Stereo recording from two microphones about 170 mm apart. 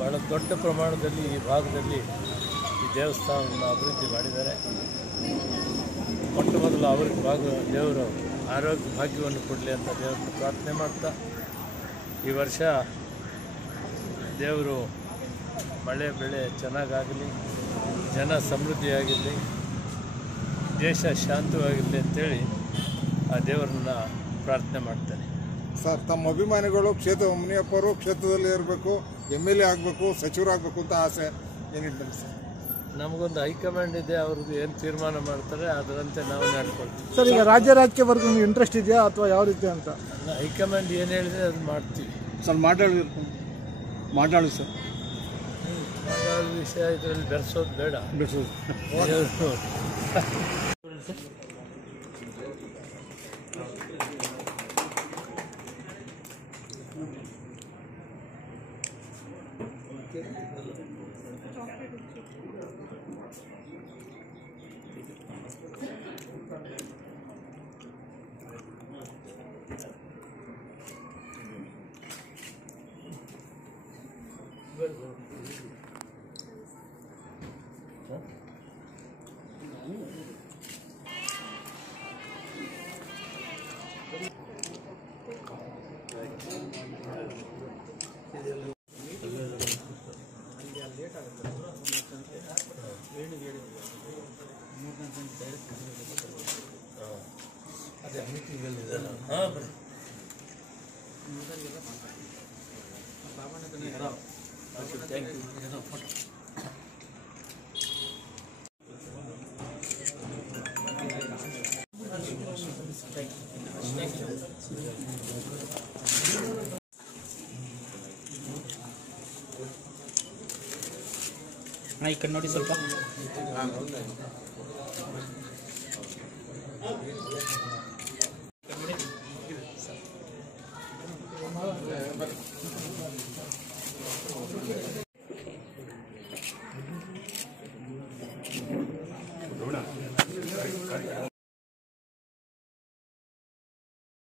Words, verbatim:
ಬಹಳ ದೊಡ್ಡ ಪ್ರಮಾಣದಲ್ಲಿ ಈ ಭಾಗದಲ್ಲಿ ಈ ದೇವಸ್ಥಾನವನ್ನು ಅಭಿವೃದ್ಧಿ ಮಾಡಿದ್ದಾರೆ. ಮೊಟ್ಟ ಮೊದಲು ಅವ್ರಿಗೆ ಭಾಗ ದೇವರು ಆರೋಗ್ಯ ಭಾಗ್ಯವನ್ನು ಕೊಡಲಿ ಅಂತ ದೇವರನ್ನು ಪ್ರಾರ್ಥನೆ ಮಾಡ್ತಾ, ಈ ವರ್ಷ ದೇವರು ಮಳೆ ಬೆಳೆ ಚೆನ್ನಾಗಾಗಲಿ, ಜನ ಸಮೃದ್ಧಿಯಾಗಿರಲಿ, ದೇಶ ಶಾಂತವಾಗಿರಲಿ ಅಂತೇಳಿ ಆ ದೇವರನ್ನ ಪ್ರಾರ್ಥನೆ ಮಾಡ್ತಾರೆ. ಸರ್, ತಮ್ಮ ಅಭಿಮಾನಿಗಳು ಕ್ಷೇತ್ರ ಮುನಿಯಪ್ಪರು ಕ್ಷೇತ್ರದಲ್ಲಿ ಇರಬೇಕು, ಎಮ್ ಎಲ್ ಎ ಆಗಬೇಕು, ಸಚಿವರಾಗಬೇಕು ಅಂತ ಆಸೆ ಏನಿದ್ದಾರೆ ಸರ್? ನಮಗೊಂದು ಹೈಕಮಾಂಡ್ ಇದೆ, ಅವ್ರದ್ದು ಏನು ತೀರ್ಮಾನ ಮಾಡ್ತಾರೆ ಅದರಂತೆ ನಾವು ನಡ್ಕೊಳ್ತೀವಿ. ಸರ್, ಈಗ ರಾಜ್ಯ ರಾಜಕೀಯ ವರ್ಗ ನಿಮ್ಗೆ ಇಂಟ್ರೆಸ್ಟ್ ಇದೆಯಾ ಅಥವಾ ಯಾವ ರೀತಿ ಅಂತ? ಹೈಕಮಾಂಡ್ ಏನು ಹೇಳಿದ್ರೆ ಅದು ಮಾಡ್ತೀವಿ. ಸರ್, ಮಾತಾಡೋದು ಮಾತಾಡೋದು ಸರ್ ಮಾತಾಡೋ ವಿಷಯ ಇದರಲ್ಲಿ ಬೆರೆಸೋದು ಬೇಡ. ಬೆರೆಸೋದು ಅದೇ ಮೀಟಿಂಗಲ್ಲಿದೆ. ಹಾಂ ಬರೀ ಥ್ಯಾಂಕ್ ಯು. ಈ ಕಡೆ ನೋಡಿ ಸ್ವಲ್ಪ.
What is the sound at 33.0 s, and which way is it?
Speech, 5° right (ahead or behind).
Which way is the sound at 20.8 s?
5° right (ahead or behind).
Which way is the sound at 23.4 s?
5° right (ahead or behind).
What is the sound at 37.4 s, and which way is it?
Speech, 15° right (ahead or behind).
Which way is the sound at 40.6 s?
5° right (ahead or behind).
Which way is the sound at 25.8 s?
50° left (ahead or behind).